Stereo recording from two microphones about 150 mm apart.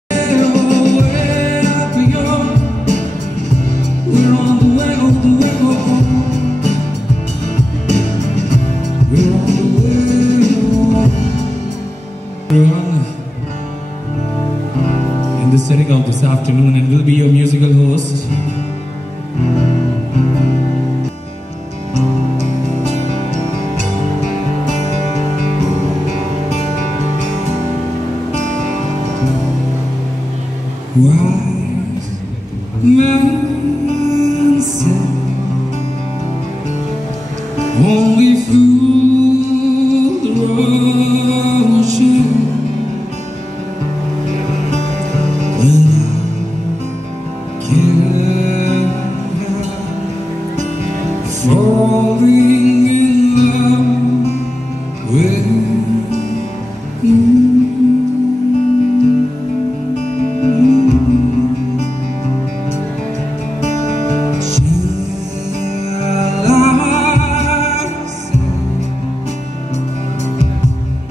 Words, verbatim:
In the setting of this afternoon, and will be your musical host. Wise man said, only fools rush in, but I can't help falling in love with you.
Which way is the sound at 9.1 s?
50° right (ahead or behind).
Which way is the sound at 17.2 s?
55° right (ahead or behind).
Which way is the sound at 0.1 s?
55° right (ahead or behind).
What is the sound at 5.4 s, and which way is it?
Music, 55° right (ahead or behind).